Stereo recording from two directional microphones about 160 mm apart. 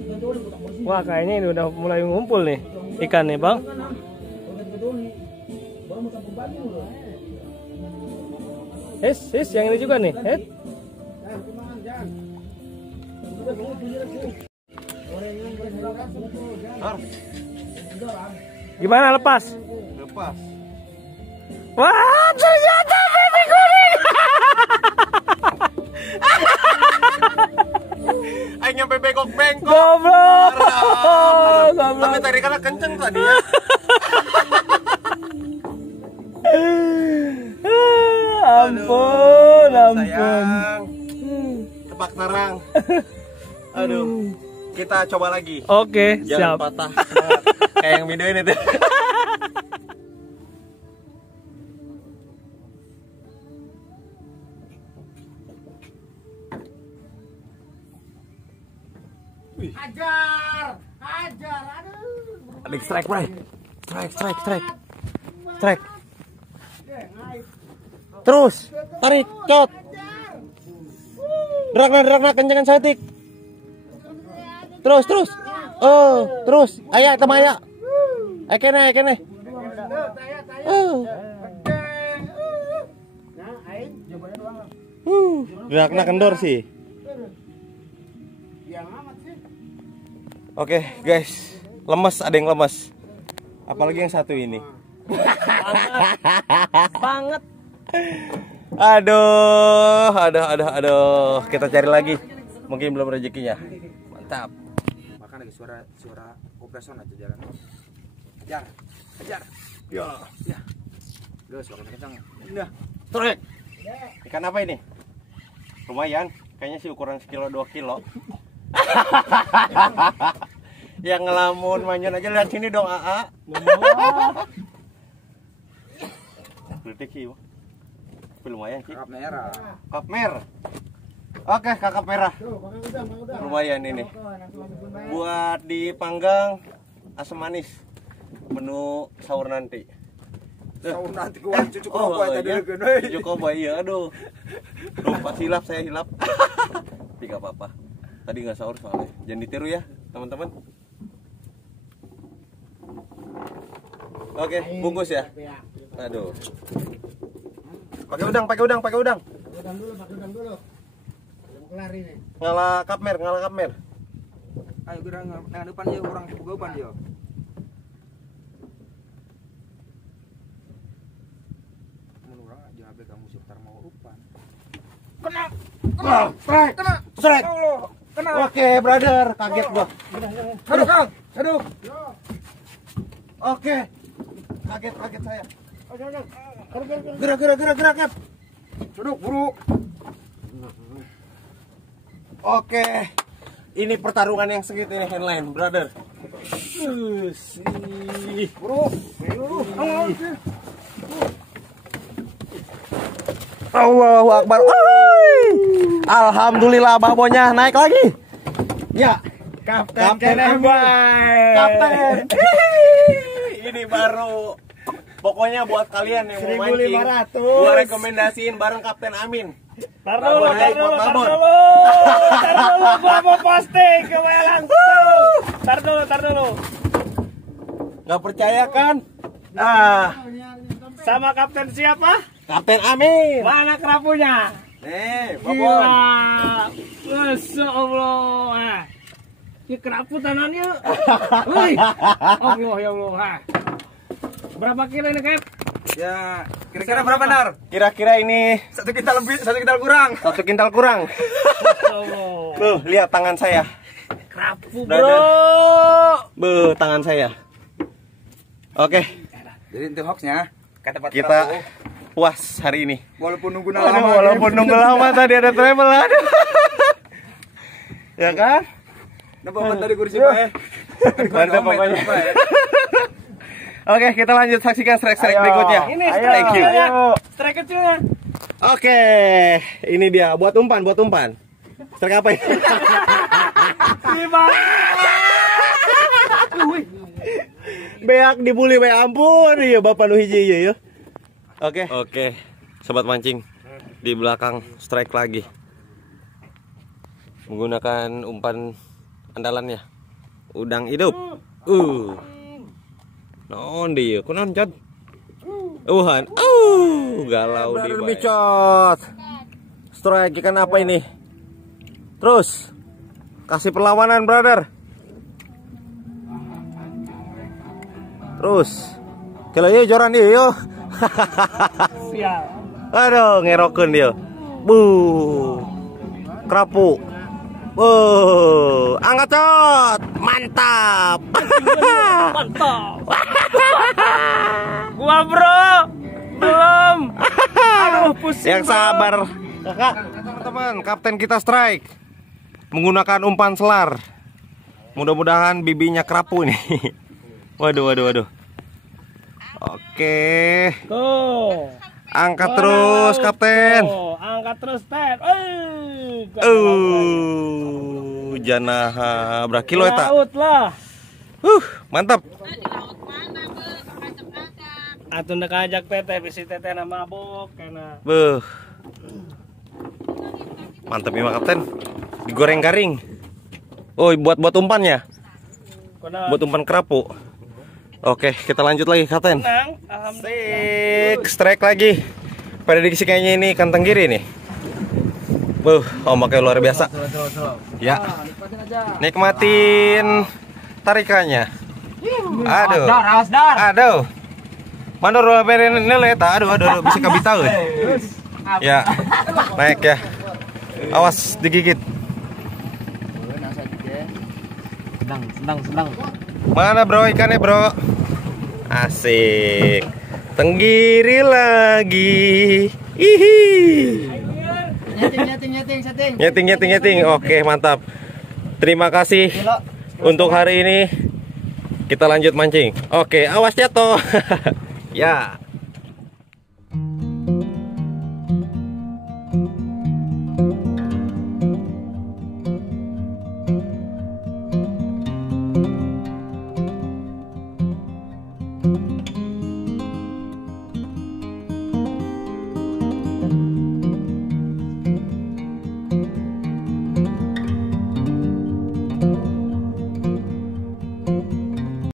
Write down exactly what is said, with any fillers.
Wah, kayaknya ini udah mulai ngumpul nih ikan nih, Bang. Hes, hes, yang ini juga nih. Hes. Gimana lepas? Lepas. Wah, ternyata bebek kuning. Aing nyampe bengkok-bengkok. Goblok. Goblok. Tapi tadi karena kenceng tadi ya. Ampun, ampun. Sayang. Tepak sarang. Aduh. Kita coba lagi. Oke, jangan siap. Patah semangat. Kayak yang video ini tuh. Hajar, hajar, aduh. Adik strike, bray. Strike, strike, strike. Strike. Terus, tarik, cot. Derakna, derakna, kencengan setik. Terus, terus. Oh, terus. Ayak, teman ayak. Ayak kene, ayak kene. Oh. Uh, derakna kendor sih. Oke, okay, guys, lemes, ada yang lemes. Apalagi yang satu ini. Banget. Banget. Aduh, aduh, aduh, aduh. Kita cari lagi. Mungkin belum rezekinya. Mantap. Makan lagi suara suara kompresor aja jalan. Hajar, hajar. Ya, ya. Gue suara kencang. Indah. Trek. Ikan apa ini? Lumayan. Kayaknya sih ukuran sekilo dua kilo. Yang ngelamun manjan aja, lihat sini dong, Aa. Kritik sih, tapi lumayan sih. Kakap merah. Kakap merah. Oke, kakap merah. Lumayan ini. Buat dipanggang asam manis. Menu sahur nanti. Sahur nanti gua cucu koboy tadi gede. Cucu koboy, iya, aduh. Lupa silap, saya hilap. Tidak apa-apa. Tadi nggak sahur soalnya. Jangan ditiru ya, teman-teman. Oke, bungkus ya. Aduh. Pakai udang, pakai udang, pakai udang. Pakai udang dulu, pakai udang dulu. Belum kelar ini. Ngalah kapmer, ngalah kapmer. Ayo gerang yang depan ya, orang buka ya. Menurut aja abe kamu sebentar mau upan. Kena. Kena. Strike. Kena. Strike. Kena. Oke, brother, kaget gua. Aduh, Kang. Aduh. Oke. Kaget, kaget saya. Gerak, gerak, gerak, gerak, gerak. Aduh, buru. Oke. Ini pertarungan yang sengit ini, handline, brother. Buru. Allahu Akbar. Alhamdulillah, babonya naik lagi. Ya, Kapten Keneboy. Kapten. Ini baru. Pokoknya buat kalian yang mau mancing, gua rekomendasiin bareng Kapten Amin. Tar dulu, tar dulu, tar dulu. Tar dulu, gua mau posting ke W A langsung. Tar dulu, tar dulu. Gak percaya kan? Nah, sama Kapten siapa? Kapten Amin. Mana kerapunya? Nih, Bobo. Masya Allah. Ini keraput tangannya. Wih. Allah ya Allah. Berapa kilo ini, Kep? Ya, kira-kira berapa, Nar? Kira-kira ini satu kintal lebih, satu kintal kurang. Satu kintal kurang. Tuh, lihat tangan saya. Keraput, bro. Be, tangan saya. Oke. Jadi untuk hoaxnya, kata Pak kita puas hari ini. Walaupun nunggu lama, walaupun nunggu lama tadi ada travel ada. Ya kan? Nampak tadi kursi Pak ya. Mantap pokoknya. Oke, kita lanjut saksikan strike-strike berikutnya. Ini strike kecilnya. Strike kecilnya. Oke, ini dia buat umpan, buat umpan. Strike apa ini? Beak dibully we ampun, ya Bapak nu hiji ya. Oke. Oke, sobat mancing. Di belakang strike lagi. Menggunakan umpan andalannya. Udang hidup. Uh. Non dia, kunon cat. Uhan. Uh, galau di bicot. Strike ikan apa ini? Terus kasih perlawanan, brother. Terus. Kalau ye joran dia yo. Sial. Aduh, ngerokeun dia. Bu. Kerapu. Oh, angkat cot, mantap, mantap. Gua bro, belum. Aduh pusing. Yang sabar, teman. Kapten kita strike menggunakan umpan selar. Mudah-mudahan bibinya kerapu nih. Waduh, waduh, waduh. Oke. Tuh. Angkat terus, Kapten. Oh, angkat terus, Ted. Eh, uh, janaha berapa kilo eta? Laut lah. Uh, mantap. Atuh nek ajak teteh bisi teteh na mabok kana. Beuh. Mantap ya, Kapten. Digoreng garing. Oh, buat buat umpannya. Buat umpan kerapu. Oke, kita lanjut lagi, Kapten. Sik, strike lagi. Prediksi kayaknya ini ikan tenggiri nih. Buh, ombaknya luar biasa. Ya, nikmatin tarikannya. Aduh, aduh. Mandor berin neleta. Aduh, aduh, aduh, bisa kabitau. Ya, naik ya. Awas digigit. Senang, senang, senang. Mana bro ikannya bro? Asik. Tenggiri lagi. Ihi. Nyeting, nyeting, nyeting, nyeting. Nyeting, nyeting, nyeting. Oke, mantap. Terima kasih untuk hari ini. Kita lanjut mancing. Oke, awas jatuh. Ya.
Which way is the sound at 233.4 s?
65° right (ahead or behind).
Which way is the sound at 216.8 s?
65° left (ahead or behind).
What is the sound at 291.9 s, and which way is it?
Speech, 30° left (ahead or behind).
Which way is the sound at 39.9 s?
10° right (ahead or behind).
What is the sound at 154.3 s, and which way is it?
Speech, centre (ahead or behind).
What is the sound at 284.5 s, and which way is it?
Screaming, 65° right (ahead or behind).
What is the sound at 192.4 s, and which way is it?
Speech, 45° right (ahead or behind).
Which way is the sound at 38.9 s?
15° left (ahead or behind).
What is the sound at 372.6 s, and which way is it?
Speech, 10° left (ahead or behind).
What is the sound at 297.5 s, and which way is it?
Speech, 15° left (ahead or behind).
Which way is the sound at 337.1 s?
10° left (ahead or behind).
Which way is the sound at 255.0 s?
50° right (ahead or behind).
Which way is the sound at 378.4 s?
10° left (ahead or behind).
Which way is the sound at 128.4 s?
5° left (ahead or behind).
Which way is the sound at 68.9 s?
40° right (ahead or behind).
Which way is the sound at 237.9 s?
85° right.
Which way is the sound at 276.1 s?
15° right (ahead or behind).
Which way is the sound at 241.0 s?
50° left (ahead or behind).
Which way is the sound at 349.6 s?
10° left (ahead or behind).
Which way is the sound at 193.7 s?
30° right (ahead or behind).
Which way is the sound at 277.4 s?
65° right (ahead or behind).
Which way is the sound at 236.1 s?
90° right.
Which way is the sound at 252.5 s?
20° left (ahead or behind).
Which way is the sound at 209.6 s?
70° left (ahead or behind).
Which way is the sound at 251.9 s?
70° right (ahead or behind).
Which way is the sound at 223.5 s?
70° right (ahead or behind).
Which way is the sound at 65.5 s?
90° right.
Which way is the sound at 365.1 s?
40° right (ahead or behind).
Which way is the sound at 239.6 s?
75° right (ahead or behind).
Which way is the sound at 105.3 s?
10° right (ahead or behind).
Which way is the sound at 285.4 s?
65° right (ahead or behind).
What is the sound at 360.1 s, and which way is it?
Speech, 40° right (ahead or behind).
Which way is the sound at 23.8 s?
10° left (ahead or behind).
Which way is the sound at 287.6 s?
55° right (ahead or behind).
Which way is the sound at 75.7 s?
35° right (ahead or behind).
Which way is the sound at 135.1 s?
Centre (ahead or behind).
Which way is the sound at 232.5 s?
45° left (ahead or behind).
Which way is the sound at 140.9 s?
10° right (ahead or behind).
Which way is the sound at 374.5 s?
25° right (ahead or behind).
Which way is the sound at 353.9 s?
30° right (ahead or behind).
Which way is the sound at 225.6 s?
60° right (ahead or behind).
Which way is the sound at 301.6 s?
30° left (ahead or behind).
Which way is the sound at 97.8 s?
65° right (ahead or behind).